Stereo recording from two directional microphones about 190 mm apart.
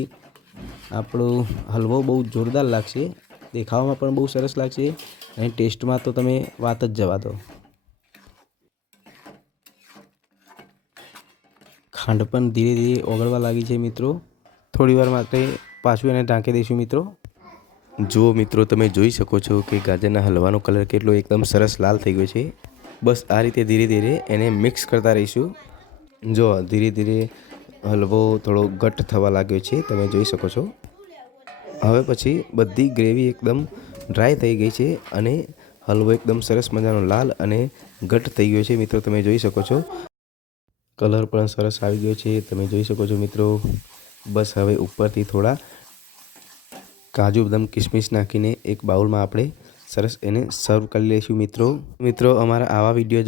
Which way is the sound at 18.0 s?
45° left (ahead or behind).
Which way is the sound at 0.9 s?
25° left (ahead or behind).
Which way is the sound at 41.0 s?
35° left (ahead or behind).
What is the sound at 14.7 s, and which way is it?
Speech, 45° left (ahead or behind).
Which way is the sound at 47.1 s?
40° left (ahead or behind).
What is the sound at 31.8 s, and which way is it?
Speech, 45° left (ahead or behind).